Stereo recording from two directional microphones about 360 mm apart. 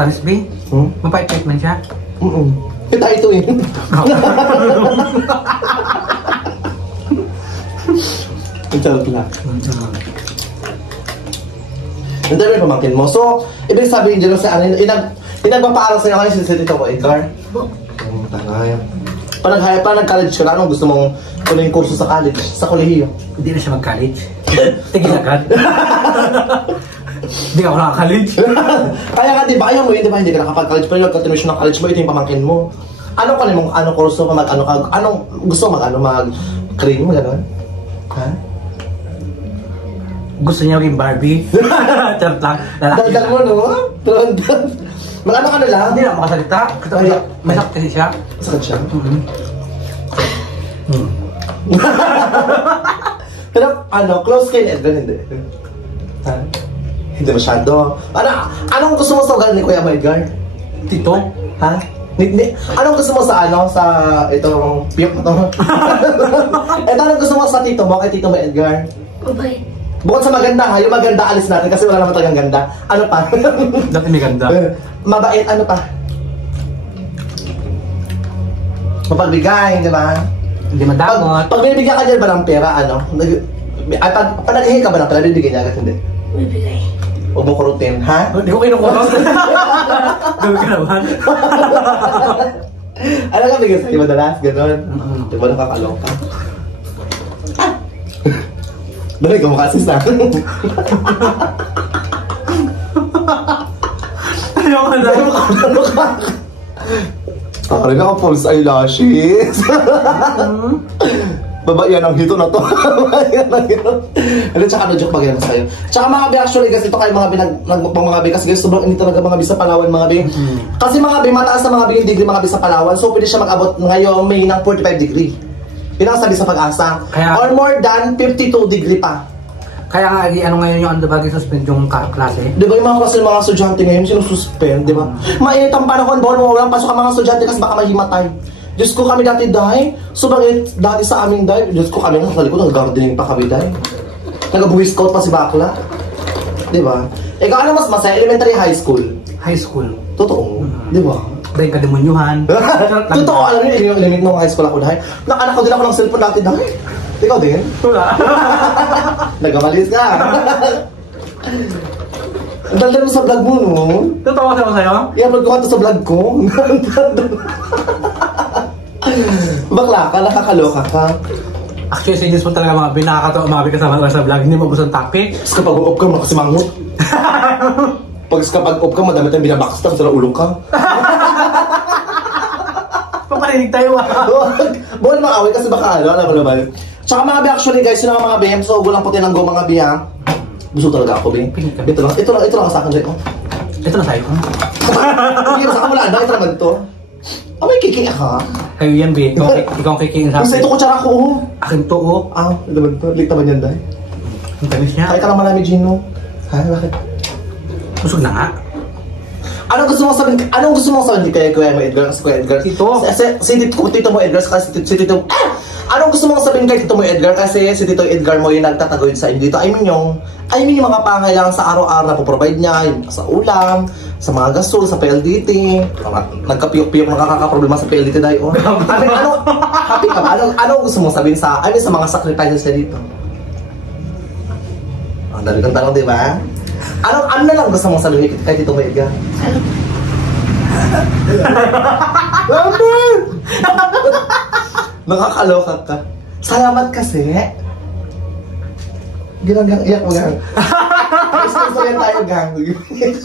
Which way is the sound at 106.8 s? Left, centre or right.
Centre.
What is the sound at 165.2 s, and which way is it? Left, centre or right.
Speech, centre.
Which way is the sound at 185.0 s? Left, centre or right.
Centre.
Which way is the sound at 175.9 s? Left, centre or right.
Centre.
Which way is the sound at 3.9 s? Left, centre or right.
Centre.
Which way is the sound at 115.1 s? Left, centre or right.
Centre.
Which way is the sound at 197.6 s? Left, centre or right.
Centre.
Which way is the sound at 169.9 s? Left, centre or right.
Centre.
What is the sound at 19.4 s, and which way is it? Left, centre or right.
Speech, centre.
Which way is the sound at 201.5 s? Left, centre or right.
Centre.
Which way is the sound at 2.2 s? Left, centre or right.
Centre.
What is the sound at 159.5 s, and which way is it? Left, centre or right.
A man's voice, centre.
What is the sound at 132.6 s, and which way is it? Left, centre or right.
Speech, centre.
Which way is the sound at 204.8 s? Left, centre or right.
Centre.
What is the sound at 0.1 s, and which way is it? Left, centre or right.
Speech, centre.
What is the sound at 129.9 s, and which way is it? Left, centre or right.
Speech, centre.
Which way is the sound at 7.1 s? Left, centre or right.
Centre.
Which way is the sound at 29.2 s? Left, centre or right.
Centre.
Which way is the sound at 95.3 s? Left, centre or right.
Centre.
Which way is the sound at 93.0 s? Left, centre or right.
Centre.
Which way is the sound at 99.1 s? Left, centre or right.
Centre.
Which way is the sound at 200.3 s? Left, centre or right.
Centre.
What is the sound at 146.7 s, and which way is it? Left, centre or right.
A man's voice, centre.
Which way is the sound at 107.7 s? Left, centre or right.
Centre.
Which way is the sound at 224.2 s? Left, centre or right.
Centre.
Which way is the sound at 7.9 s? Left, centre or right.
Centre.